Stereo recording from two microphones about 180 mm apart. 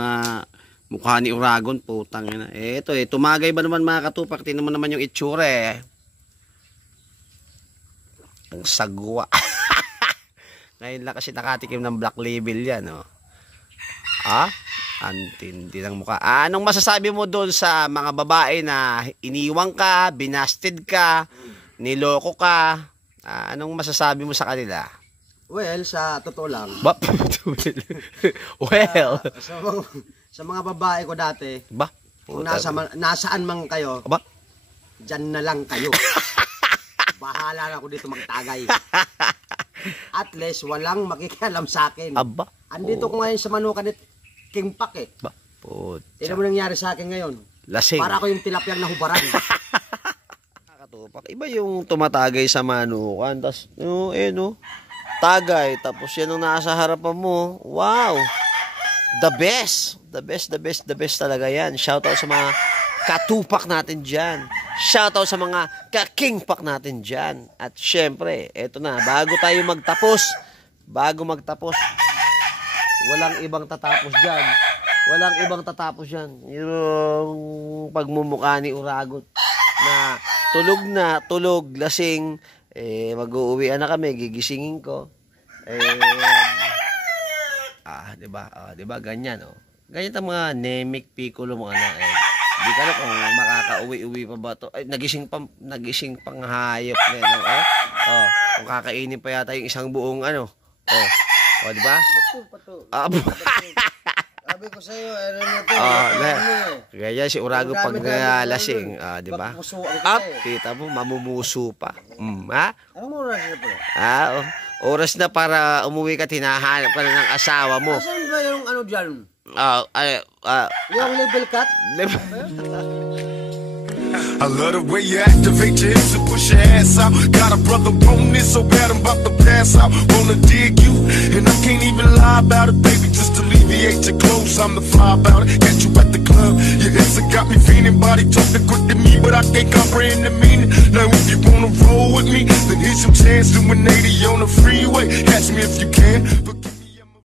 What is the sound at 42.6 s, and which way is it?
A man's voice, 10° left (ahead or behind).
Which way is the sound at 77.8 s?
5° left (ahead or behind).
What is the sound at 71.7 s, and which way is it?
Chicken, 60° right (ahead or behind).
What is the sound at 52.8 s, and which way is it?
Speech, 20° right (ahead or behind).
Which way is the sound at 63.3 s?
5° left (ahead or behind).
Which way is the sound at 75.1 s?
5° left (ahead or behind).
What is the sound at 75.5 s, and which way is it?
Speech, 5° left (ahead or behind).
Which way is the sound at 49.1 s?
10° right (ahead or behind).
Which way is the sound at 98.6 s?
Centre (ahead or behind).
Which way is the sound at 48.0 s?
10° left (ahead or behind).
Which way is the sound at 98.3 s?
15° left (ahead or behind).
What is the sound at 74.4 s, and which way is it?
Chicken, 60° right (ahead or behind).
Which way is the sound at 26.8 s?
5° right (ahead or behind).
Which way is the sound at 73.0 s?
Centre (ahead or behind).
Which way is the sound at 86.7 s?
45° right (ahead or behind).